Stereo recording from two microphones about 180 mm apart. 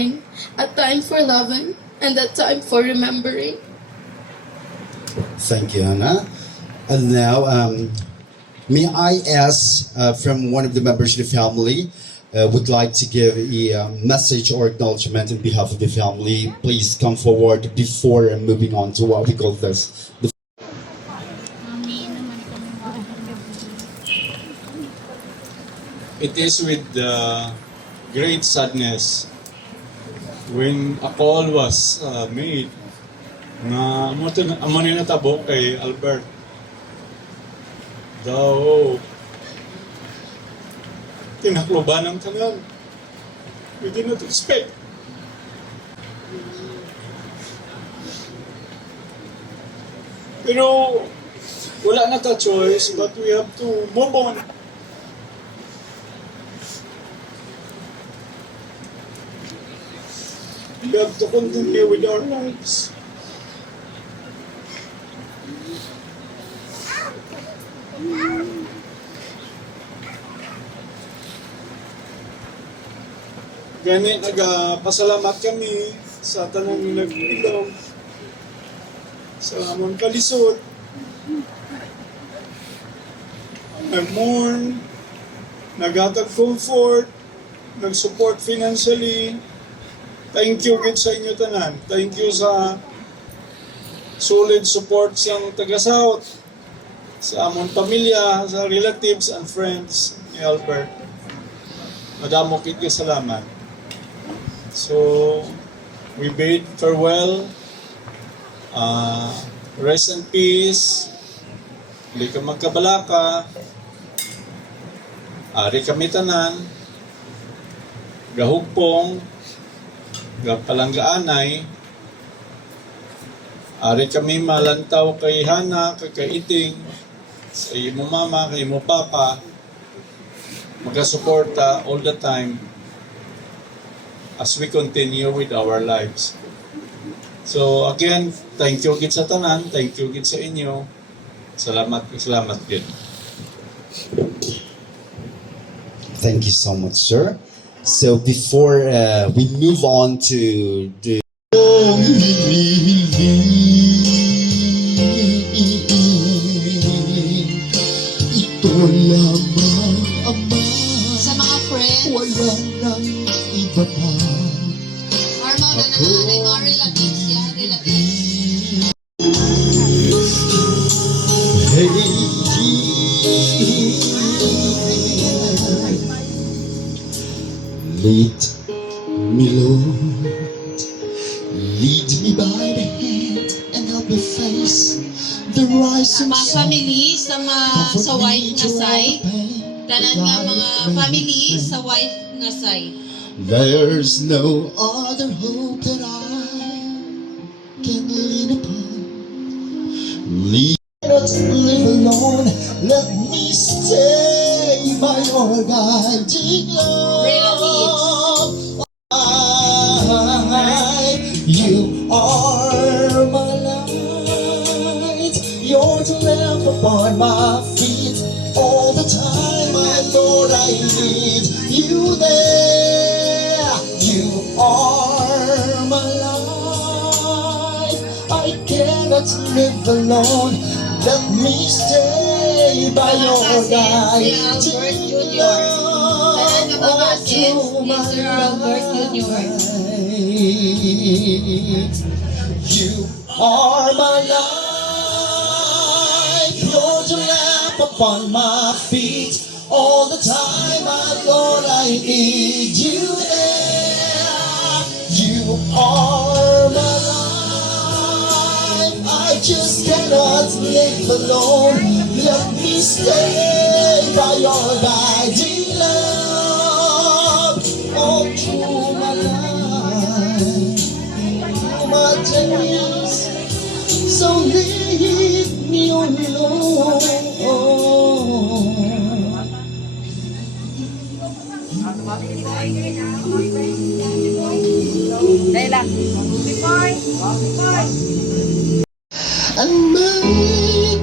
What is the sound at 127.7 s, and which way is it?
A man's voice, 70° right (ahead or behind).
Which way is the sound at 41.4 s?
65° right (ahead or behind).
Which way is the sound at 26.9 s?
65° right (ahead or behind).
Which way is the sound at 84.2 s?
65° right (ahead or behind).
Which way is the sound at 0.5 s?
60° right (ahead or behind).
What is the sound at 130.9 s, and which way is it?
A man's voice, 70° right (ahead or behind).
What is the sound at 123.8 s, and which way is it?
A man's voice, 70° right (ahead or behind).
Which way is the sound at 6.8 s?
65° right (ahead or behind).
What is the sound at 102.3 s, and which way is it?
A man's voice, 65° right (ahead or behind).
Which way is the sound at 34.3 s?
65° right (ahead or behind).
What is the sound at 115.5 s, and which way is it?
A man's voice, 70° right (ahead or behind).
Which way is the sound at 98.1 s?
70° right (ahead or behind).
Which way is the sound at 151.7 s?
55° left (ahead or behind).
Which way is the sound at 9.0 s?
65° right (ahead or behind).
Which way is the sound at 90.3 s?
70° right (ahead or behind).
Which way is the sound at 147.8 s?
25° right (ahead or behind).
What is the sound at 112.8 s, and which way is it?
A man's voice, 70° right (ahead or behind).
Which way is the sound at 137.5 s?
70° right (ahead or behind).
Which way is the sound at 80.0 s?
65° right (ahead or behind).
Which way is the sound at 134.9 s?
70° right (ahead or behind).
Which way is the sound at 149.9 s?
10° left (ahead or behind).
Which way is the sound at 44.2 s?
65° right (ahead or behind).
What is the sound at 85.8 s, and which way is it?
Speech, 65° right (ahead or behind).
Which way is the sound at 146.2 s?
40° right (ahead or behind).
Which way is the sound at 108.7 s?
70° right (ahead or behind).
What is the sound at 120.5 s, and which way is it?
A man's voice, 70° right (ahead or behind).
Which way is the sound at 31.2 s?
65° right (ahead or behind).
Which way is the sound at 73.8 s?
70° right (ahead or behind).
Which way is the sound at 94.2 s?
70° right (ahead or behind).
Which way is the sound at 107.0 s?
70° right (ahead or behind).